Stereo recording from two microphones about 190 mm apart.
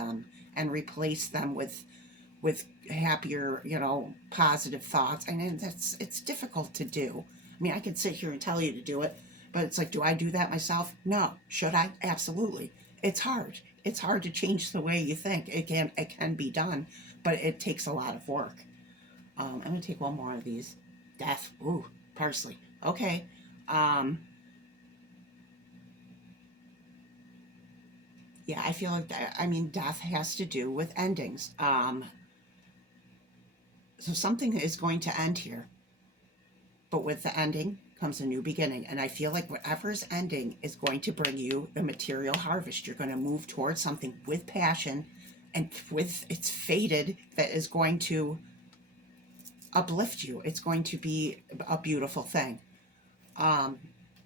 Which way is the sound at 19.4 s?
45° right (ahead or behind).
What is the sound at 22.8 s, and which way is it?
Speech, 45° right (ahead or behind).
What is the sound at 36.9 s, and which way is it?
Speech, 50° right (ahead or behind).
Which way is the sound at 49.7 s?
50° right (ahead or behind).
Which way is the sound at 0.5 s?
45° right (ahead or behind).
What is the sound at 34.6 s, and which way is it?
Speech, 50° right (ahead or behind).